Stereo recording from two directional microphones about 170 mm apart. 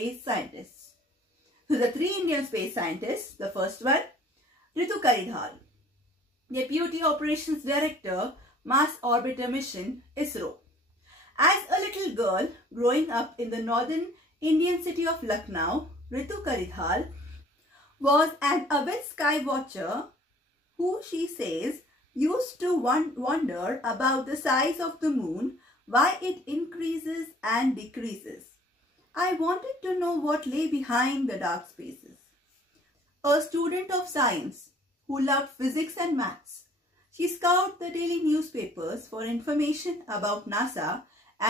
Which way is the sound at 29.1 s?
5° right (ahead or behind).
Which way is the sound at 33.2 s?
20° right (ahead or behind).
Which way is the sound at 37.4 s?
15° right (ahead or behind).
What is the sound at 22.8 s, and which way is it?
Speech, 5° right (ahead or behind).